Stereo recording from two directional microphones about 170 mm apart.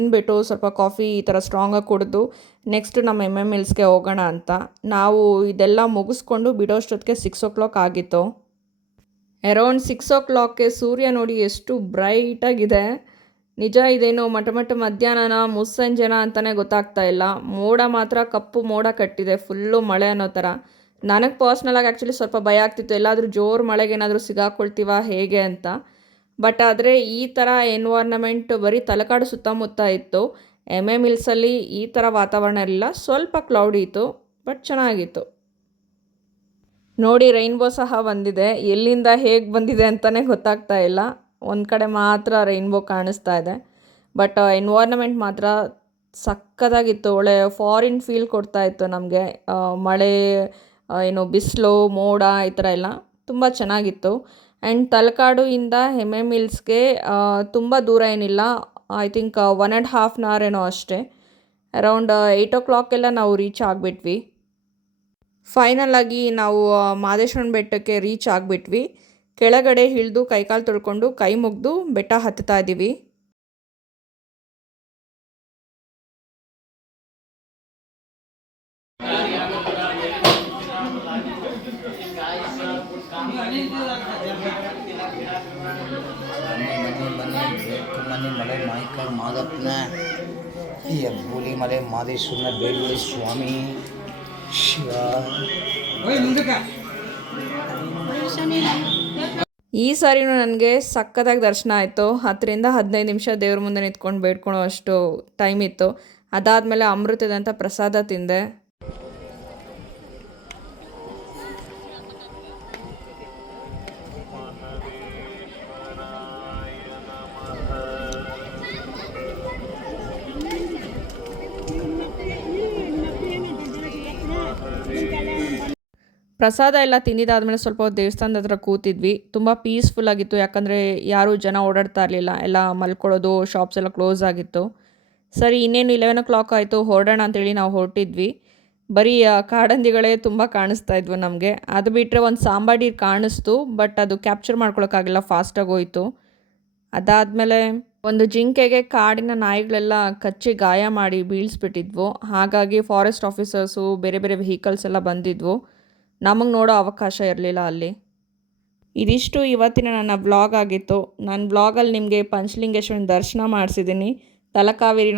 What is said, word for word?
ತಿಂದ್ಬಿಟ್ಟು ಸ್ವಲ್ಪ ಕಾಫಿ ಈ ಥರ ಸ್ಟ್ರಾಂಗಾಗಿ ಕುಡಿದು ನೆಕ್ಸ್ಟ್ ನಮ್ಮ ಎಮ್ ಎಮ್ ಹಿಲ್ಸ್ಗೆ ಹೋಗೋಣ ಅಂತ. ನಾವು ಇದೆಲ್ಲ ಮುಗಿಸ್ಕೊಂಡು ಬಿಡೋಷ್ಟೊತ್ತಿಗೆ ಸಿಕ್ಸ್ ಓ ಕ್ಲಾಕ್ ಆಗಿತ್ತು. ಅರೌಂಡ್ ಸಿಕ್ಸ್ ಓ ಕ್ಲಾಕ್ಗೆ ಸೂರ್ಯ ನೋಡಿ ಎಷ್ಟು ಬ್ರೈಟಾಗಿದೆ. ನಿಜ ಇದೇನು ಮಟ ಮಟ ಮಧ್ಯಾಹ್ನನ ಮುಸ್ಸಂಜೆನ ಅಂತಲೇ ಗೊತ್ತಾಗ್ತಾ ಇಲ್ಲ. ಮೋಡ ಮಾತ್ರ ಕಪ್ಪು ಮೋಡ ಕಟ್ಟಿದೆ, ಫುಲ್ಲು ಮಳೆ ಅನ್ನೋ ಥರ. ನನಗೆ ಪರ್ಸ್ನಲಾಗಿ ಆ್ಯಕ್ಚುಲಿ ಸ್ವಲ್ಪ ಭಯ ಆಗ್ತಿತ್ತು, ಎಲ್ಲಾದರೂ ಜೋರು ಮಳೆಗೆ ಏನಾದರೂ ಸಿಗಾಕೊಳ್ತೀವ ಹೇಗೆ ಅಂತ. ಬಟ್ ಆದರೆ ಈ ಥರ ಎನ್ವೈರ್ನಮೆಂಟ್ ಬರೀ ತಲಕಾಡು ಸುತ್ತಮುತ್ತ ಇತ್ತು. ಎಮ್ ಎಮ್ ಹಿಲ್ಸಲ್ಲಿ ಈ ಥರ ವಾತಾವರಣ ಇರಲಿಲ್ಲ, ಸ್ವಲ್ಪ ಕ್ಲೌಡಿ ಇತ್ತು, ಬಟ್ ಚೆನ್ನಾಗಿತ್ತು. ನೋಡಿ ರೈನ್ಬೋ ಸಹ ಬಂದಿದೆ, ಎಲ್ಲಿಂದ ಹೇಗೆ ಬಂದಿದೆ ಅಂತಲೇ ಗೊತ್ತಾಗ್ತಾ ಇಲ್ಲ. ಒಂದು ಕಡೆ ಮಾತ್ರ ರೈನ್ಬೋ ಕಾಣಿಸ್ತಾ ಇದೆ, ಬಟ್ ಎನ್ವೈರ್ನಮೆಂಟ್ ಮಾತ್ರ ಸಕ್ಕತ್ತಾಗಿತ್ತು. ಒಳ್ಳೆ ಫಾರಿನ್ ಫೀಲ್ ಕೊಡ್ತಾ ಇತ್ತು ನಮಗೆ. ಮಳೆ, ಏನು ಬಿಸಿಲು, ಮೋಡ ಈ ಥರ ಎಲ್ಲ ತುಂಬ ಚೆನ್ನಾಗಿತ್ತು. ಆ್ಯಂಡ್ ತಲಕಾಡುಯಿಂದ ಎಮ್ ಎಮ್ ಹಿಲ್ಸ್ಗೆ ತುಂಬ ದೂರ ಏನಿಲ್ಲ, I think one and half an hour ಏನೋ ಅಷ್ಟೇ. ಅರೌಂಡ್ ಏಯ್ಟ್ ಓ ಕ್ಲಾಕೆಲ್ಲ ನಾವು ರೀಚ್ ಆಗಿಬಿಟ್ವಿ. ಫೈನಲಾಗಿ ನಾವು ಮಾದೇಶ್ವರನ ಬೆಟ್ಟಕ್ಕೆ ರೀಚ್ ಆಗಿಬಿಟ್ವಿ. ಕೆಳಗಡೆ ಇಳಿದು ಕೈಕಾಲು ತೊಳ್ಕೊಂಡು ಕೈ ಮುಗಿದು ಬೆಟ್ಟ ಹತ್ತುತ್ತಾ ಇದ್ದೀವಿ. ಮಾದಪ್ಪನ ಹೆಬ್ಬುಲಿ ಮಲೆ ಮಾದೇಶ್ವರನ ಬೇಲುಳಿ ಸ್ವಾಮಿ ಶಿವ. ಈ ಸಾರಿನೂ ನನಗೆ ಸಕ್ಕತ್ತಾಗಿ ದರ್ಶನ ಆಯಿತು. ಹತ್ತರಿಂದ ಹದಿನೈದು ನಿಮಿಷ ದೇವ್ರ ಮುಂದೆ ನಿಂತ್ಕೊಂಡು ಬೇಡ್ಕೊಳ್ಳೋ ಅಷ್ಟು ಟೈಮ್ ಇತ್ತು. ಅದಾದಮೇಲೆ ಅಮೃತದಂಥ ಪ್ರಸಾದ ತಿಂದೆ. ಪ್ರಸಾದ ಎಲ್ಲ ತಿಂದಿದ್ದಾದಮೇಲೆ ಸ್ವಲ್ಪ ಹೊತ್ತು ದೇವಸ್ಥಾನದ ಹತ್ರ ಕೂತಿದ್ವಿ. ತುಂಬ ಪೀಸ್ಫುಲ್ಲಾಗಿತ್ತು, ಯಾಕಂದರೆ ಯಾರೂ ಜನ ಓಡಾಡ್ತಾ ಇರಲಿಲ್ಲ, ಎಲ್ಲ ಮಲ್ಕೊಳ್ಳೋದು, ಶಾಪ್ಸ್ ಎಲ್ಲ ಕ್ಲೋಸ್ ಆಗಿತ್ತು. ಸರಿ ಇನ್ನೇನು ಇಲೆವೆನ್ ಓ ಕ್ಲಾಕ್ ಆಯಿತು, ಹೊರಡೋಣ ಅಂತೇಳಿ ನಾವು ಹೊರಟಿದ್ವಿ. ಬರೀ ಕಾಡಂದಿಗಳೇ ತುಂಬ ಕಾಣಿಸ್ತಾ ಇದ್ವು ನಮಗೆ. ಅದು ಬಿಟ್ಟರೆ ಒಂದು ಸಾಂಬಾಡಿ ಕಾಣಿಸ್ತು, ಬಟ್ ಅದು ಕ್ಯಾಪ್ಚರ್ ಮಾಡ್ಕೊಳಕ್ಕಾಗಿಲ್ಲ, ಫಾಸ್ಟಾಗಿ ಹೋಯಿತು. ಅದಾದಮೇಲೆ ಒಂದು ಜಿಂಕೆಗೆ ಕಾಡಿನ ನಾಯಿಗಳೆಲ್ಲ ಕಚ್ಚಿ ಗಾಯ ಮಾಡಿ ಬೀಳಿಸ್ಬಿಟ್ಟಿದ್ವು. ಹಾಗಾಗಿ ಫಾರೆಸ್ಟ್ ಆಫೀಸರ್ಸು ಬೇರೆ ಬೇರೆ ವೆಹಿಕಲ್ಸ್ ಎಲ್ಲ ಬಂದಿದ್ವು. ನಮಗೆ ನೋಡೋ ಅವಕಾಶ ಇರಲಿಲ್ಲ ಅಲ್ಲಿ. ಇದಿಷ್ಟು ಇವತ್ತಿನ ನನ್ನ ವ್ಲಾಗ್ ಆಗಿತ್ತು. ನನ್ನ ವ್ಲಾಗಲ್ಲಿ ನಿಮಗೆ ಪಂಚಲಿಂಗೇಶ್ವರನ ದರ್ಶನ ಮಾಡಿಸಿದ್ದೀನಿ, ತಲಕಾವೇರಿ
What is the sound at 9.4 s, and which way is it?
Speech, 25° right (ahead or behind).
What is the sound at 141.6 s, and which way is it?
Speech, 35° right (ahead or behind).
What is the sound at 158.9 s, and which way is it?
Speech, 40° right (ahead or behind).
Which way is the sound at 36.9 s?
25° right (ahead or behind).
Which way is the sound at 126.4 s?
35° right (ahead or behind).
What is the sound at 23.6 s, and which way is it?
Speech, 25° right (ahead or behind).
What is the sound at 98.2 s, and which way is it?
Speech, 60° left (ahead or behind).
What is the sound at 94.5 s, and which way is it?
Mantra, 40° right (ahead or behind).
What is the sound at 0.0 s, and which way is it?
Speech, 25° right (ahead or behind).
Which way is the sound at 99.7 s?
30° right (ahead or behind).